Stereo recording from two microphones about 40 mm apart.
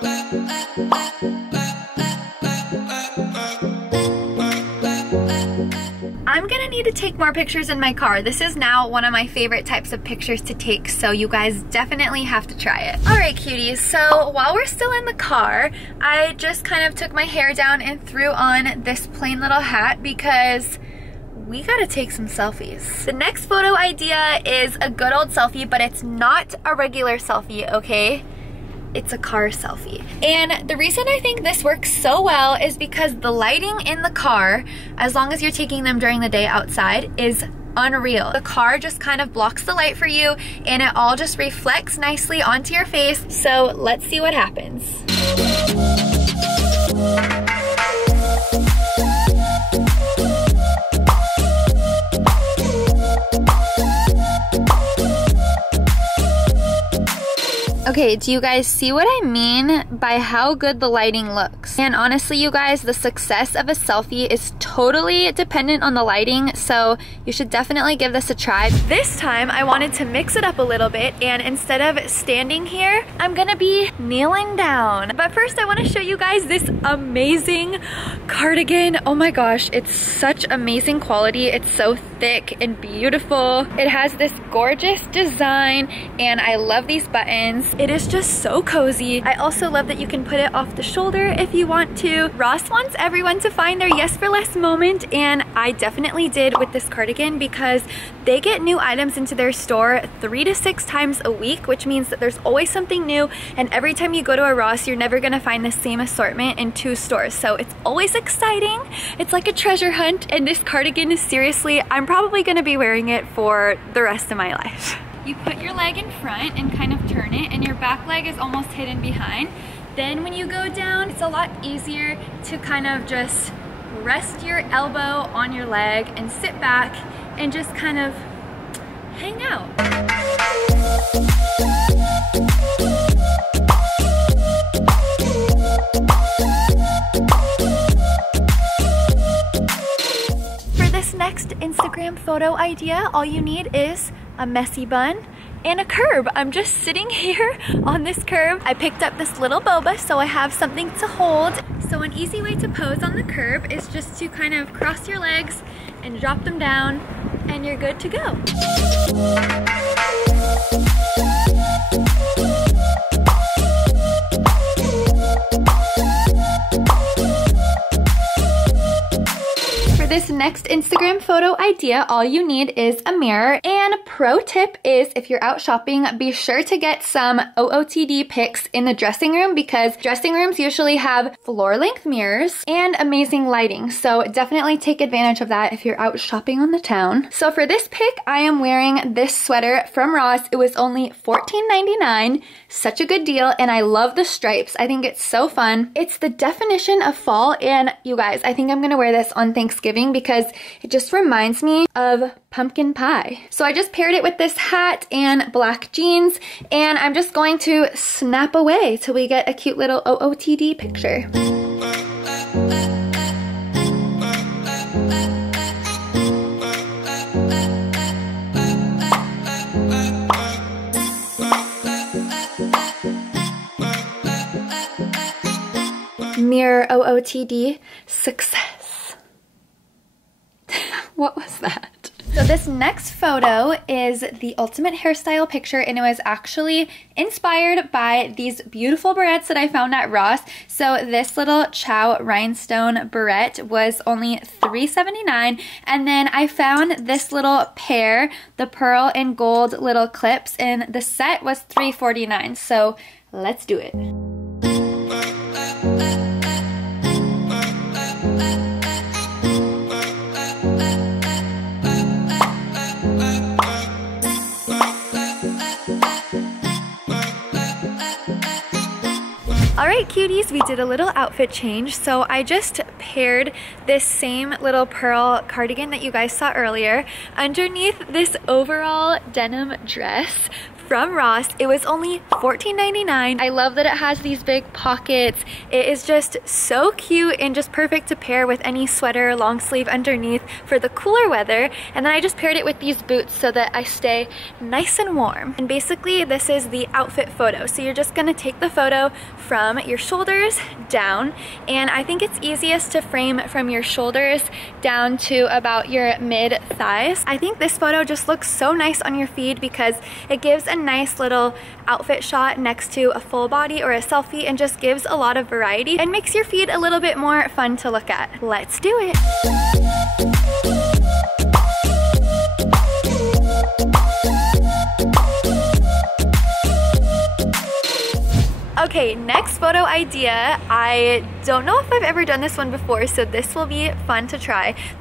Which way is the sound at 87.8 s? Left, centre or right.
Centre.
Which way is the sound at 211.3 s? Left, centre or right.
Centre.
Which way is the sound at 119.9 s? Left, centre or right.
Centre.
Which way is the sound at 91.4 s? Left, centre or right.
Centre.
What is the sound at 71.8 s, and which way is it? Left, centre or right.
Speech, centre.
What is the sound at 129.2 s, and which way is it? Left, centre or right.
Music, centre.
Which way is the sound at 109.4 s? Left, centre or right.
Centre.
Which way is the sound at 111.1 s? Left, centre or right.
Centre.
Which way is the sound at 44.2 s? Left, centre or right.
Centre.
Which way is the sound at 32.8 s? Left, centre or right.
Centre.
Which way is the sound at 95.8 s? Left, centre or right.
Centre.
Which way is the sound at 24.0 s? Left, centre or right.
Centre.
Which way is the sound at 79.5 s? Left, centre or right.
Right.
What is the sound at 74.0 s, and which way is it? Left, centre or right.
Speech, centre.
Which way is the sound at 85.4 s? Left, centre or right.
Right.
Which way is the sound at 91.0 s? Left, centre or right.
Centre.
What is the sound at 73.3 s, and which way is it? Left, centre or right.
A woman's voice, right.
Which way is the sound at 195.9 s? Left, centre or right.
Centre.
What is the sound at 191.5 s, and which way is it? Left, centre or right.
A woman's voice, centre.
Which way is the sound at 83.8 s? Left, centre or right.
Right.